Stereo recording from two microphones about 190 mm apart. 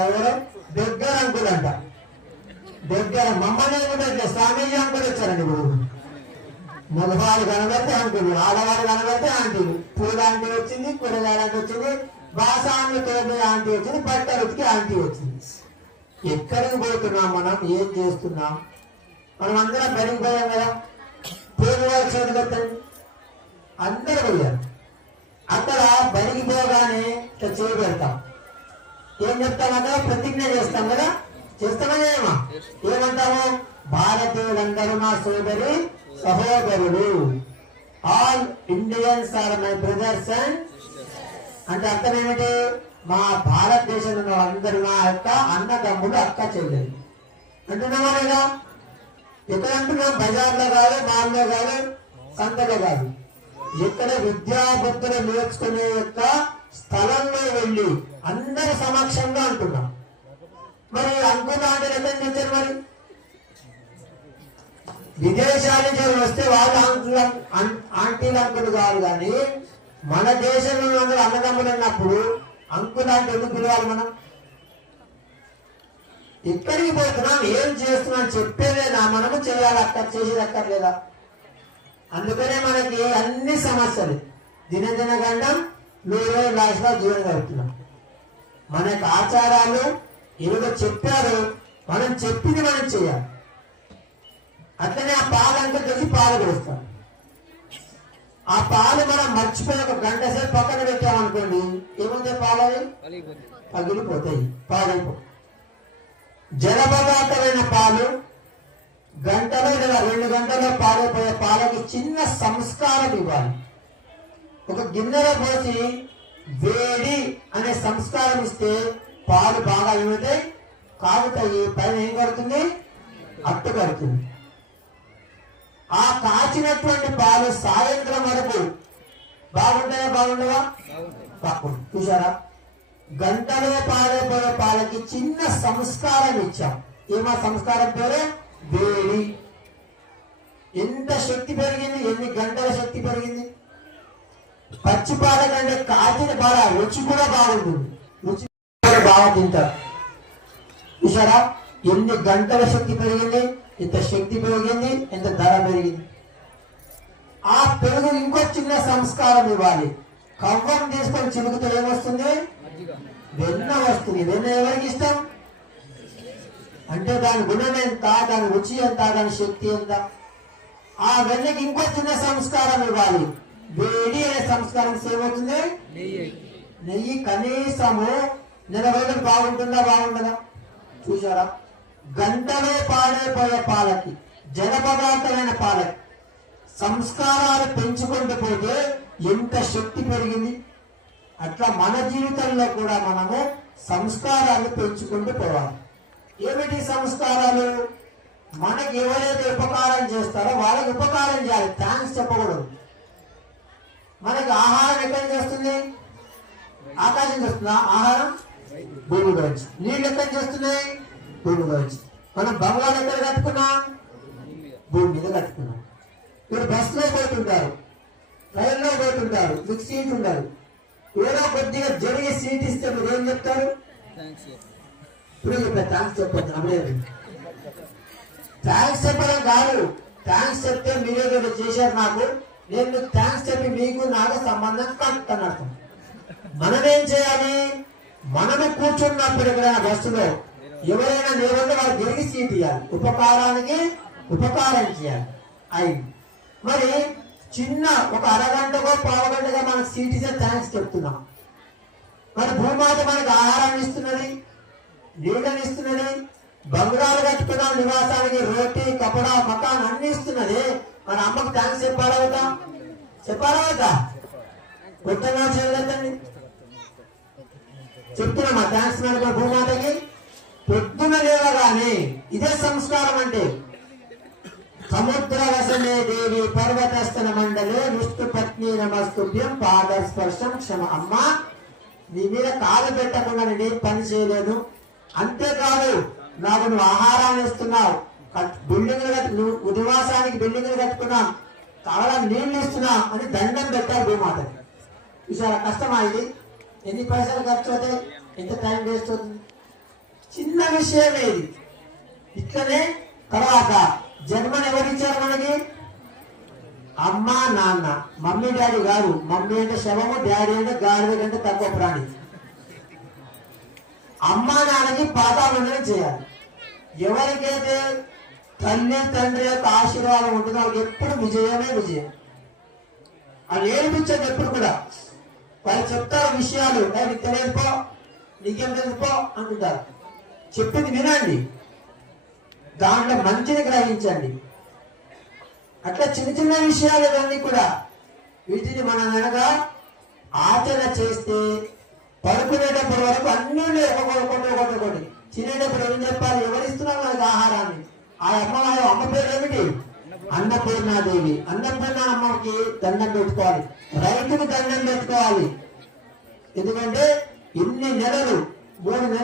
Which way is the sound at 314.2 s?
35° left (ahead or behind).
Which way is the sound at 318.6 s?
35° left (ahead or behind).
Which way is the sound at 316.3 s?
65° right (ahead or behind).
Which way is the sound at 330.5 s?
40° left (ahead or behind).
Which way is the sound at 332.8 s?
40° left (ahead or behind).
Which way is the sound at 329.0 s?
40° left (ahead or behind).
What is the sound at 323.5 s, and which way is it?
Music, 40° left (ahead or behind).